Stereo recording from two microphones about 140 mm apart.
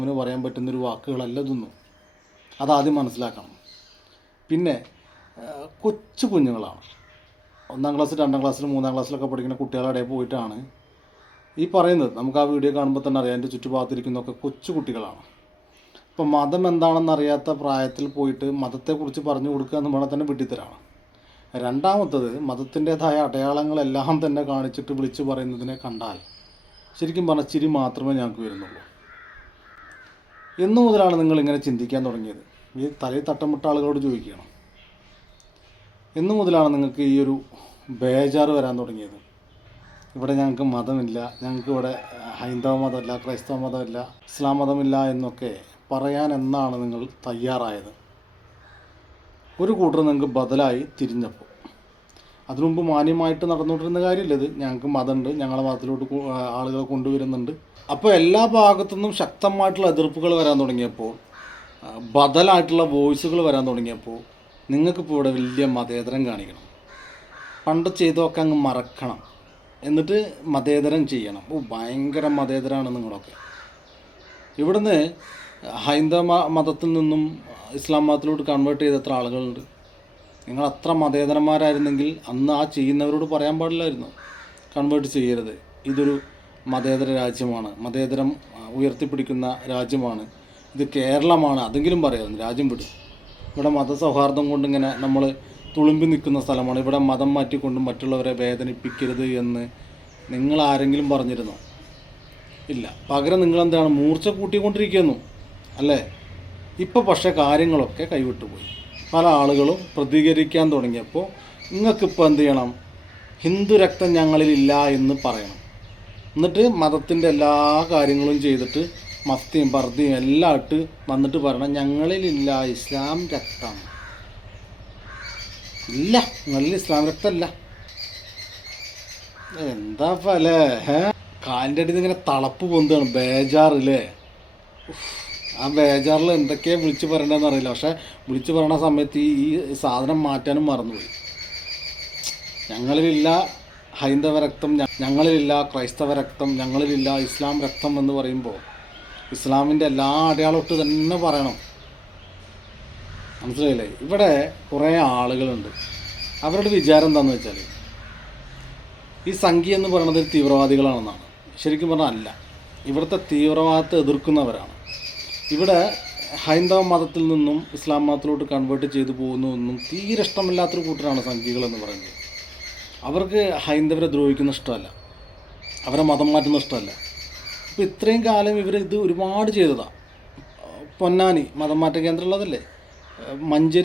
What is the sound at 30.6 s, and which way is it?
Speech, 10° right (ahead or behind).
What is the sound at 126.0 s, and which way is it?
Speech, 5° right (ahead or behind).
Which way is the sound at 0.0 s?
5° right (ahead or behind).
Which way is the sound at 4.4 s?
10° right (ahead or behind).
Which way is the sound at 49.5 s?
10° right (ahead or behind).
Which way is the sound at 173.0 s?
10° right (ahead or behind).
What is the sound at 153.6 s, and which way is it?
A man's voice, 5° right (ahead or behind).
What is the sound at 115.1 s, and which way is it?
Speech, 5° right (ahead or behind).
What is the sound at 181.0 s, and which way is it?
Speech, 10° right (ahead or behind).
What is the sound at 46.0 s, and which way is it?
A man's voice, 5° right (ahead or behind).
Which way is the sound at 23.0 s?
5° right (ahead or behind).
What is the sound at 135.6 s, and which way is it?
Speech, 5° right (ahead or behind).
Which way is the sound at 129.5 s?
Centre (ahead or behind).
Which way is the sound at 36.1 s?
5° right (ahead or behind).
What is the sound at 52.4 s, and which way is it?
A man's voice, 10° right (ahead or behind).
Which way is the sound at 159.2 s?
10° right (ahead or behind).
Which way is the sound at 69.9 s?
5° right (ahead or behind).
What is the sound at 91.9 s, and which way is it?
A man's voice, 5° right (ahead or behind).